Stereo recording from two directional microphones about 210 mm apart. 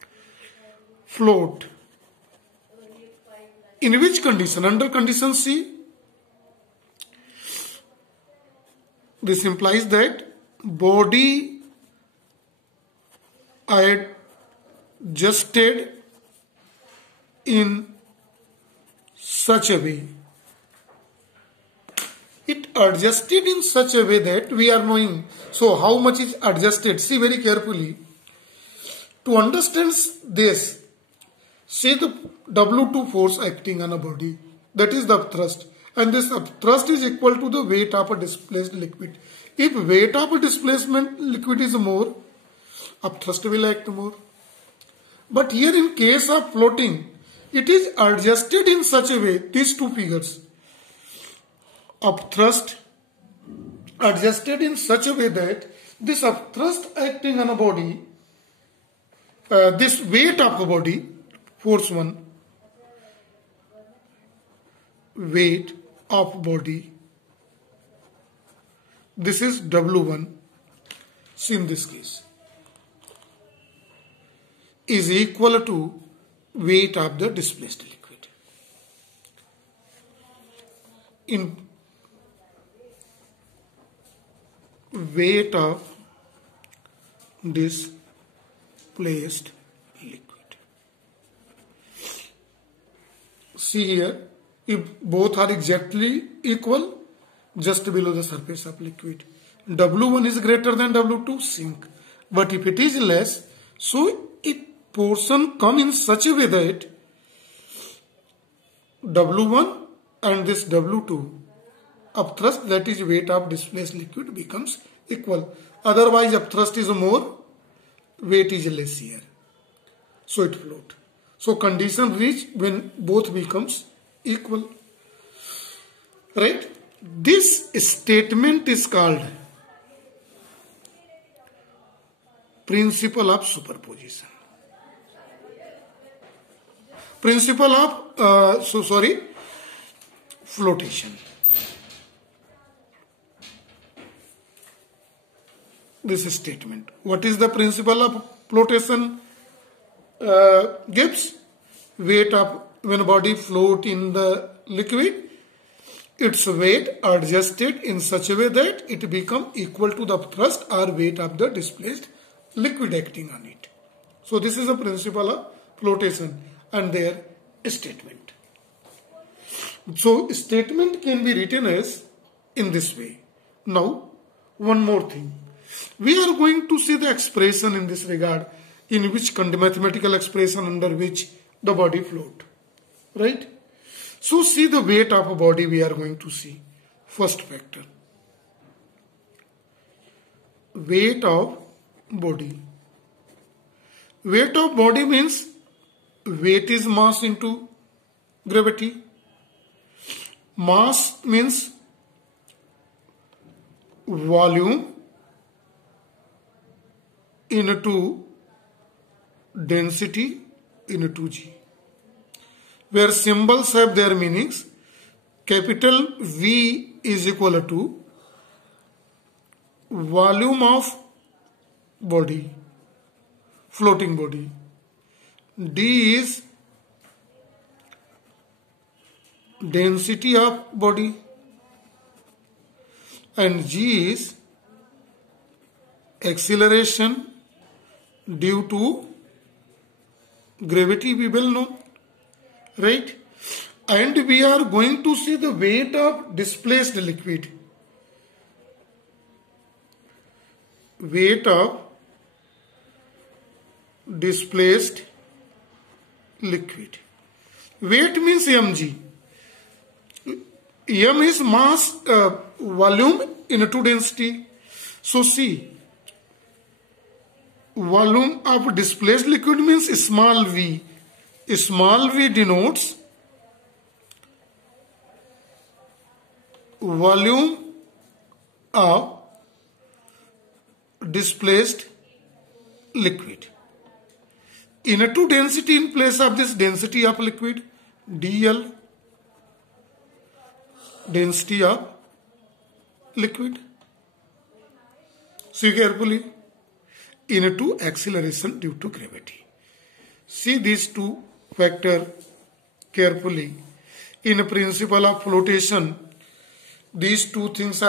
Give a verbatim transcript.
float. In which condition? Under condition C. This implies that body adjusted in such a way. It adjusted in such a way that we are knowing. So how much is adjusted? See very carefully. To understand this, say the W two force acting on a body, that is the thrust, and this thrust is equal to the weight of a displaced liquid. If weight of a displacement liquid is more, upthrust will act more. But here in case of floating, it is adjusted in such a way, these two figures, upthrust adjusted in such a way that this upthrust acting on a body, uh, this weight of a body, force one, weight of body, this is W one, see in this case, is equal to weight of the displaced liquid. In weight of displaced liquid. See here, if both are exactly equal, just below the surface of liquid, W one is greater than W two, sink. But if it is less, so it portion come in such a way that W one and this W two upthrust, that is weight of displaced liquid, becomes equal. Otherwise upthrust is more, weight is less here. So it float. So condition reached when both becomes equal. Right? This statement is called principle of superposition. Principle of, uh, so sorry, flotation. This statement. What is the principle of flotation? Uh, gives weight of, when a body float in the liquid, its weight adjusted in such a way that it become equal to the thrust or weight of the displaced liquid acting on it. So this is a principle of flotation and their statement. So statement can be written as in this way. Now, one more thing. We are going to see the expression in this regard, in which mathematical expression under which the body float. Right? So see the weight of a body we are going to see. First factor. Weight of body. Weight of body means weight is mass into gravity. Mass means volume into density into G, where symbols have their meanings. Capital V is equal to volume of body, floating body. D is density of body, and G is acceleration due to gravity, we will know, right? And we are going to see the weight of displaced liquid. Weight of displaced liquid. Weight means mg. M is mass, uh, volume into density. So see, volume of displaced liquid means small v. Small v denotes volume of displaced liquid into density in place of this density of liquid, dl, density of liquid. See carefully, into acceleration due to gravity. See these two factors carefully. In principle of flotation, these two things are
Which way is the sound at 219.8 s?
35° right (ahead or behind).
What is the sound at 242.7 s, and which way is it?
Speech, 40° right (ahead or behind).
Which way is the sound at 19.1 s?
30° right (ahead or behind).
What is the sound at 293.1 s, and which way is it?
Speech, 35° right (ahead or behind).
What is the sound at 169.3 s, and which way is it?
Speech, 35° right (ahead or behind).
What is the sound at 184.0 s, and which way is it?
Speech, 40° right (ahead or behind).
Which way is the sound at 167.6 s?
45° right (ahead or behind).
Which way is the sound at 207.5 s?
35° right (ahead or behind).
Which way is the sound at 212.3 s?
30° right (ahead or behind).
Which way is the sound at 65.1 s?
45° right (ahead or behind).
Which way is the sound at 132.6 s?
40° right (ahead or behind).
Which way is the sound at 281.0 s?
35° right (ahead or behind).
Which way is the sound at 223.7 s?
30° right (ahead or behind).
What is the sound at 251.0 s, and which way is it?
A man's voice, 40° right (ahead or behind).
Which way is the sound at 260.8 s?
40° right (ahead or behind).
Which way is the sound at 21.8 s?
35° right (ahead or behind).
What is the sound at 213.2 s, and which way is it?
Speech, 35° right (ahead or behind).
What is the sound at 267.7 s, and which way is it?
A woman's voice, 40° right (ahead or behind).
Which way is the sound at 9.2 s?
35° right (ahead or behind).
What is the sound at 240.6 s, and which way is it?
Speech, 30° right (ahead or behind).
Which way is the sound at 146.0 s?
35° right (ahead or behind).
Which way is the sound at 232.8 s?
35° right (ahead or behind).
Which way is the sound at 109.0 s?
30° right (ahead or behind).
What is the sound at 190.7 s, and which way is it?
Speech, 40° right (ahead or behind).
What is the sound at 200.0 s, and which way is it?
Speech, 35° right (ahead or behind).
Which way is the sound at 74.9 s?
30° right (ahead or behind).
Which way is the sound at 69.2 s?
40° right (ahead or behind).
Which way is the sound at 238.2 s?
35° right (ahead or behind).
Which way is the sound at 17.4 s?
35° right (ahead or behind).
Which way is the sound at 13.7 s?
35° right (ahead or behind).